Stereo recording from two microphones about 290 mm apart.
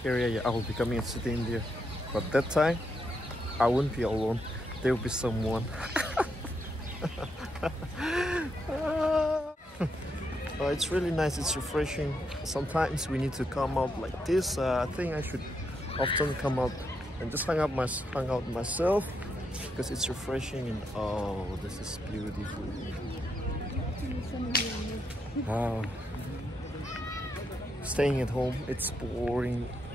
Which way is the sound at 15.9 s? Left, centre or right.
Centre.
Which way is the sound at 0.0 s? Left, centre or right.
Centre.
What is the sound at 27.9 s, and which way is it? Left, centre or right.
Speech, centre.